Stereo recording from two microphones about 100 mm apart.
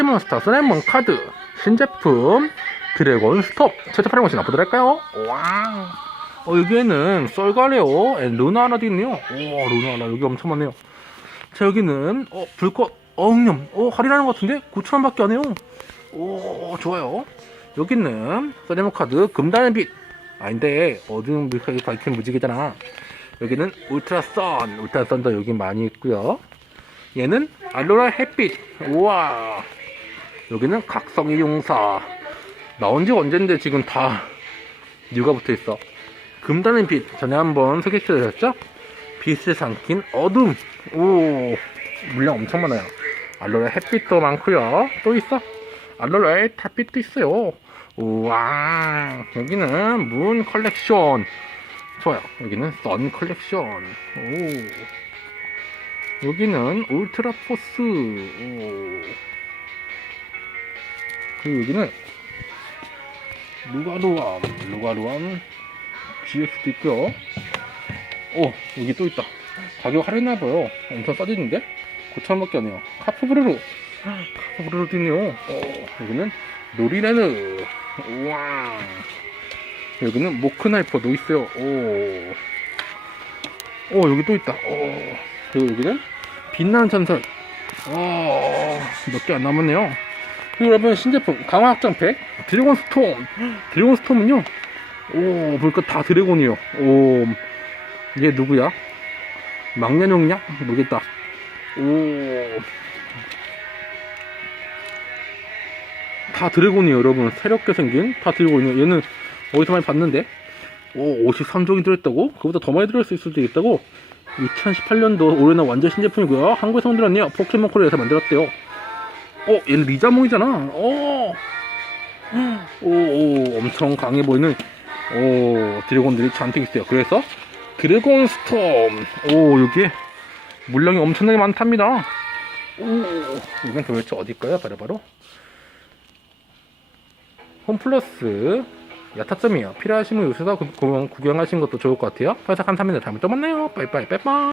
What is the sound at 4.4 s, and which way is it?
Speech, 30° left (ahead or behind).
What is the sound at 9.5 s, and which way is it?
A child's voice, 20° right (ahead or behind).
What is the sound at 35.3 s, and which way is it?
Speech, centre (ahead or behind).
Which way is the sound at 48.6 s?
40° left (ahead or behind).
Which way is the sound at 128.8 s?
75° left (ahead or behind).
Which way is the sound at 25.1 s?
20° right (ahead or behind).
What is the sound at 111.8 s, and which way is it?
Speech, 30° left (ahead or behind).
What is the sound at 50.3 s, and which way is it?
Speech, 40° left (ahead or behind).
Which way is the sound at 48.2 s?
25° left (ahead or behind).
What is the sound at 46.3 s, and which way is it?
Speech, 40° left (ahead or behind).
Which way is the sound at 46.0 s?
25° left (ahead or behind).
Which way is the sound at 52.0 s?
50° left (ahead or behind).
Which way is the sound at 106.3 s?
40° left (ahead or behind).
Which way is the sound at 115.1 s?
75° left (ahead or behind).